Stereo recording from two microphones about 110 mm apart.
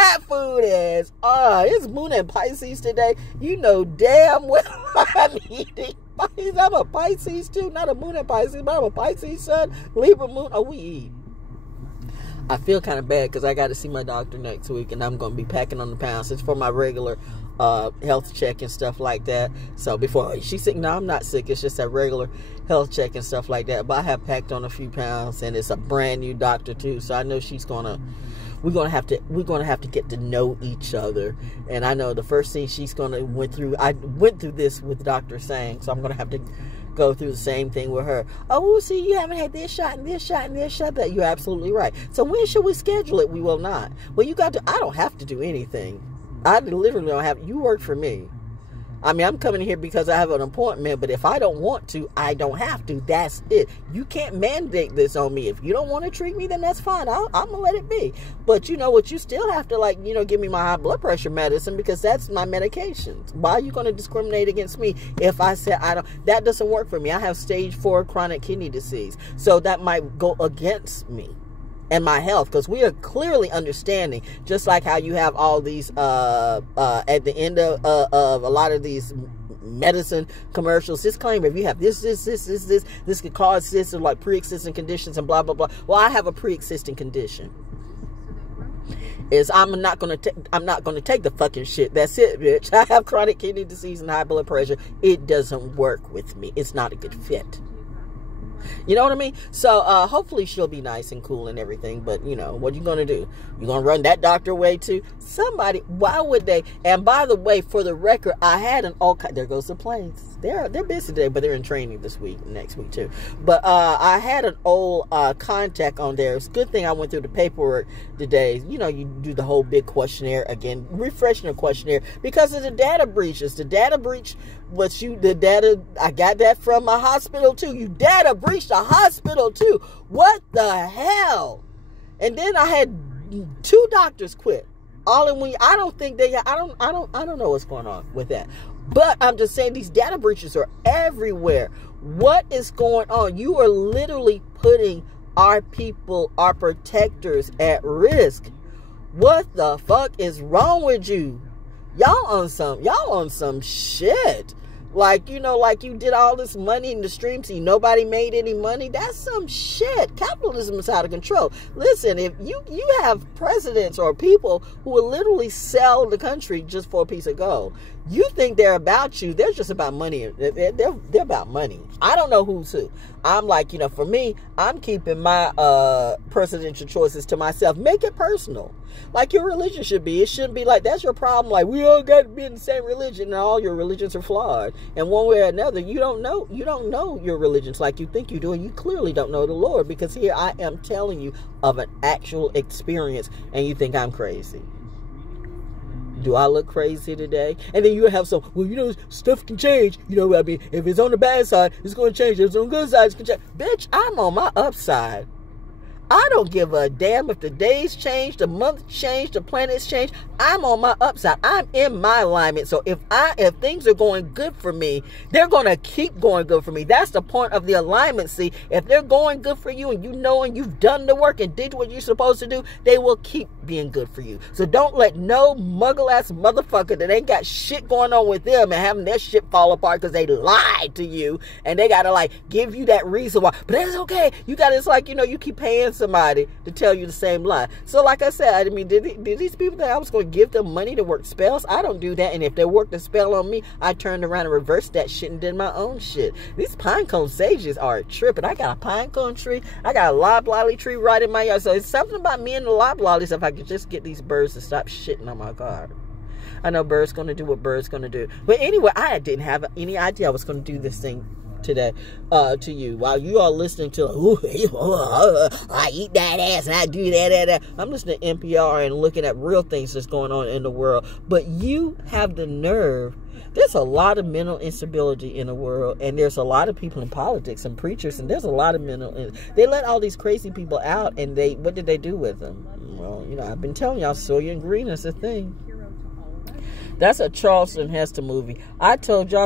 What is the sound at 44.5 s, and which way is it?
Speech, 35° right (ahead or behind).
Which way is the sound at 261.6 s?
55° right (ahead or behind).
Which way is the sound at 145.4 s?
30° right (ahead or behind).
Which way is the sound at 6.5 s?
45° right (ahead or behind).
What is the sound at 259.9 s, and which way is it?
Speech, 20° right (ahead or behind).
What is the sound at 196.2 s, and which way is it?
Speech, 40° right (ahead or behind).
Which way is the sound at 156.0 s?
35° right (ahead or behind).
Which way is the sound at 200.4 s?
35° right (ahead or behind).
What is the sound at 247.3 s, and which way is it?
Speech, 30° right (ahead or behind).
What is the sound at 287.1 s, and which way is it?
Speech, 25° right (ahead or behind).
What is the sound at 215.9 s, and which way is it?
Speech, 35° right (ahead or behind).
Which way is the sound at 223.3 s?
35° right (ahead or behind).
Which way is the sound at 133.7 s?
40° right (ahead or behind).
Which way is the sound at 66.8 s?
35° right (ahead or behind).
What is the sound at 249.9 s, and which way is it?
Speech, 25° right (ahead or behind).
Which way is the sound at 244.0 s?
30° right (ahead or behind).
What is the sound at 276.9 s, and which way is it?
Speech, 25° right (ahead or behind).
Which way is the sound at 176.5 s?
25° right (ahead or behind).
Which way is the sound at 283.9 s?
40° right (ahead or behind).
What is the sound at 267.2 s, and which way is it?
Speech, 60° right (ahead or behind).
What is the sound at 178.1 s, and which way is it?
Speech, 45° right (ahead or behind).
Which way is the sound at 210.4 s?
35° right (ahead or behind).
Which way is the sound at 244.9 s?
35° right (ahead or behind).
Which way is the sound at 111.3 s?
35° right (ahead or behind).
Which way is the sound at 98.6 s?
35° right (ahead or behind).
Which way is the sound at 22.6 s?
35° right (ahead or behind).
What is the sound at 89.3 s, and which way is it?
Speech, 30° right (ahead or behind).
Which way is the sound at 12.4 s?
40° right (ahead or behind).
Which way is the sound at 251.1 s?
45° right (ahead or behind).